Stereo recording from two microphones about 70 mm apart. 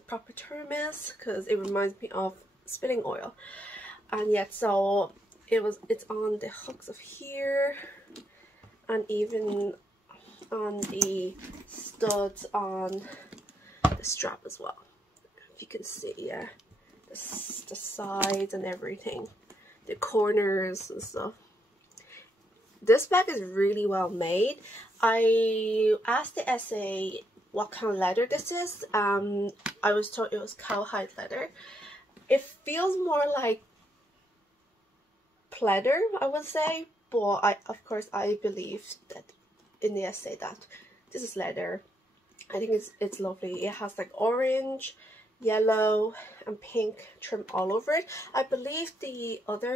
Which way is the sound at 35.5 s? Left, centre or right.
Left.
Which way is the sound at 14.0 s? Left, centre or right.
Left.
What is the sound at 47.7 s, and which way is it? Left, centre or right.
Speech, left.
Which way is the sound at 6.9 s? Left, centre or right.
Left.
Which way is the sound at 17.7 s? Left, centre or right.
Left.